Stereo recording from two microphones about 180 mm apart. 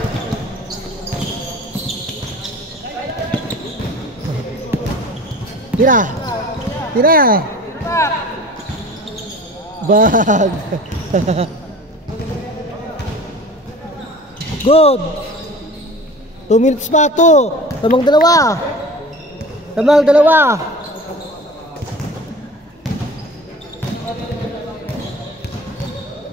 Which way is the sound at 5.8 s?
45° right (ahead or behind).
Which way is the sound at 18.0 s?
20° left (ahead or behind).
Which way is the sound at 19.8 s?
Centre (ahead or behind).